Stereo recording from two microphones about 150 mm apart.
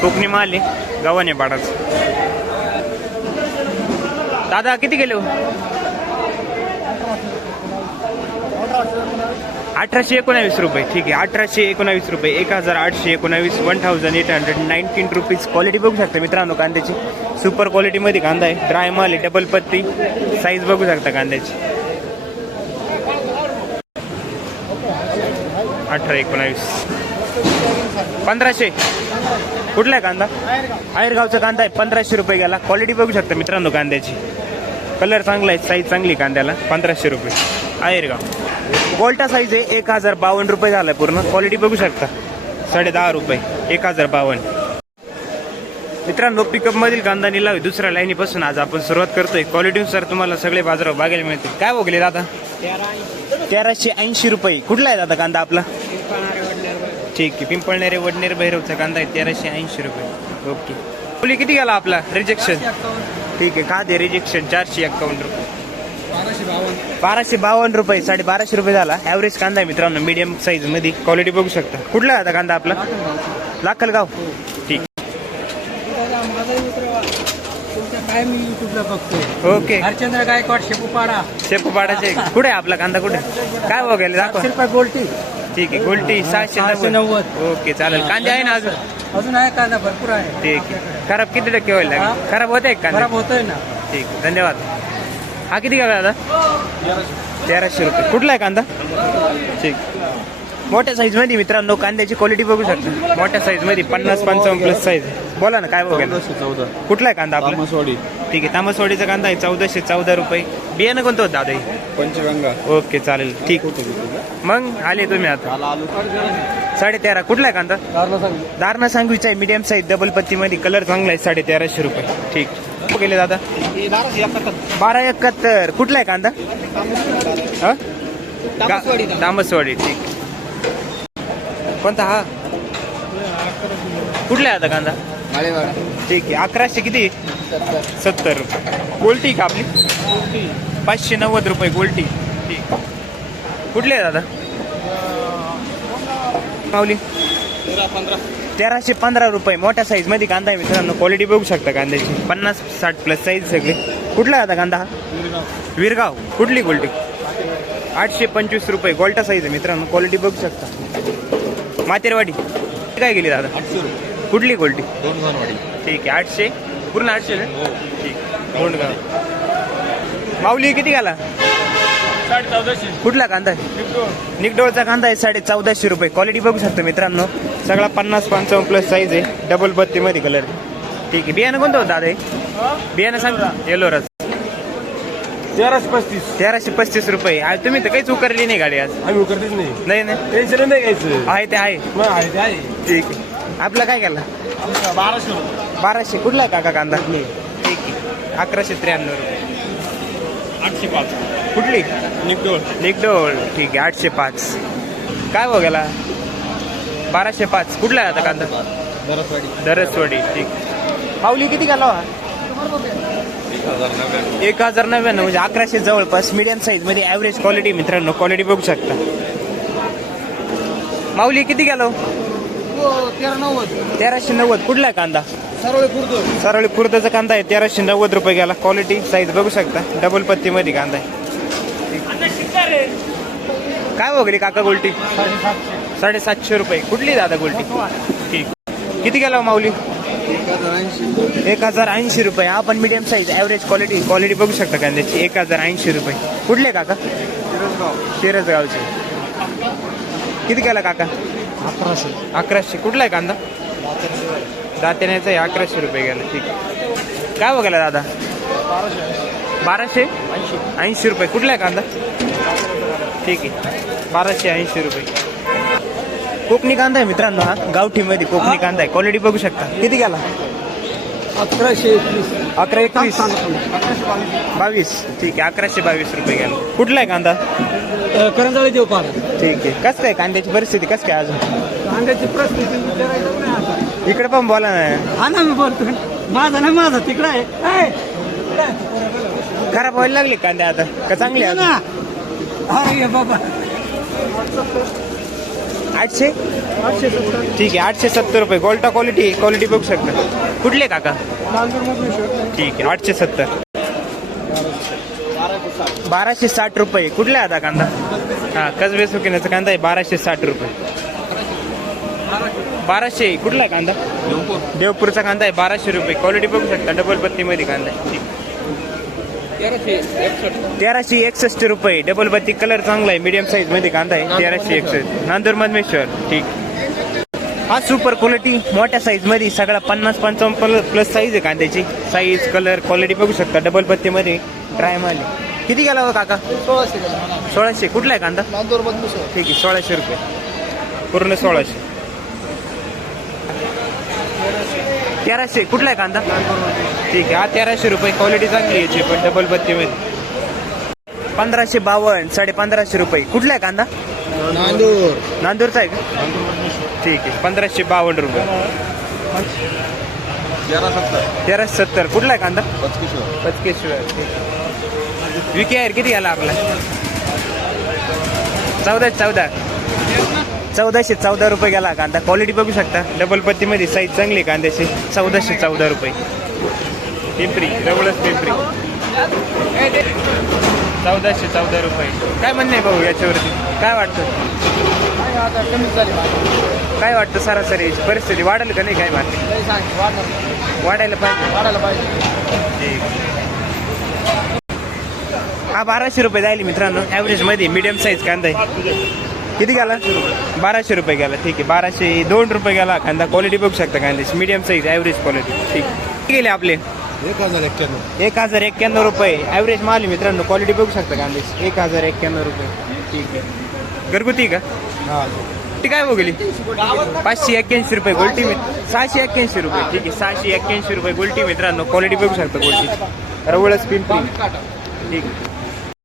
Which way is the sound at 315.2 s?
Centre (ahead or behind).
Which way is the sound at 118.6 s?
20° right (ahead or behind).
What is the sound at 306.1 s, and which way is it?
Speech, 25° right (ahead or behind).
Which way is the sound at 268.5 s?
10° right (ahead or behind).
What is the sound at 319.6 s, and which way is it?
Speech, 90° right.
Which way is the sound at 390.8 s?
20° right (ahead or behind).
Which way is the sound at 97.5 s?
20° right (ahead or behind).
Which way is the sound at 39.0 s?
20° right (ahead or behind).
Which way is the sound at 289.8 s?
20° right (ahead or behind).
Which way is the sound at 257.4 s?
5° right (ahead or behind).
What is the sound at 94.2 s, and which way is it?
Speech, 10° right (ahead or behind).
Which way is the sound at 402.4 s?
Centre (ahead or behind).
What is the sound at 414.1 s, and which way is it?
Speech, 5° right (ahead or behind).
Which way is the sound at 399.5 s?
20° right (ahead or behind).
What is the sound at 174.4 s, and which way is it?
Speech, 5° right (ahead or behind).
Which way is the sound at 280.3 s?
30° right (ahead or behind).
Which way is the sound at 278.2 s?
35° right (ahead or behind).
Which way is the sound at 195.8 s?
20° right (ahead or behind).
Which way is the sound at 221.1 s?
10° right (ahead or behind).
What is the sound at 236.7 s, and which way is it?
Speech, 10° right (ahead or behind).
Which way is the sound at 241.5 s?
15° right (ahead or behind).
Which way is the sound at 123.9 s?
55° right (ahead or behind).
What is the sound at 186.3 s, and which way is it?
A man's voice, 15° right (ahead or behind).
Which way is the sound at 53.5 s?
30° right (ahead or behind).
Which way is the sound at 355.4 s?
15° right (ahead or behind).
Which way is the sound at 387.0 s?
15° right (ahead or behind).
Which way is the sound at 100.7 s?
30° right (ahead or behind).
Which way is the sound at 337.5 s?
15° right (ahead or behind).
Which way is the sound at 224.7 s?
35° right (ahead or behind).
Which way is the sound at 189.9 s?
Centre (ahead or behind).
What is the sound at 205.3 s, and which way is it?
A man's voice, 5° right (ahead or behind).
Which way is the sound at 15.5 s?
25° right (ahead or behind).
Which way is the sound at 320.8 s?
20° right (ahead or behind).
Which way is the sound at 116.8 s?
15° right (ahead or behind).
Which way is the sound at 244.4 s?
5° right (ahead or behind).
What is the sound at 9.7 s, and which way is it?
Speech, 10° right (ahead or behind).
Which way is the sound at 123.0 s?
10° right (ahead or behind).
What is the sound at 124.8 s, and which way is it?
Speech, 15° right (ahead or behind).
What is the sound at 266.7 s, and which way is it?
Speech, 25° right (ahead or behind).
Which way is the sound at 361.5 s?
15° right (ahead or behind).